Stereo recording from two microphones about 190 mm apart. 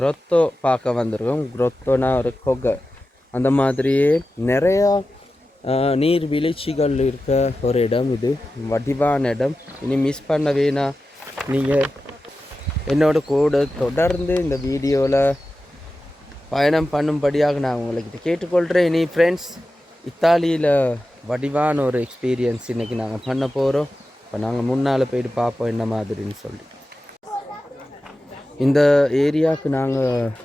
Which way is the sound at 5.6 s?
30° left (ahead or behind).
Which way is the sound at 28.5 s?
Centre (ahead or behind).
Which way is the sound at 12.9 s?
Centre (ahead or behind).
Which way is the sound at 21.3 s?
5° right (ahead or behind).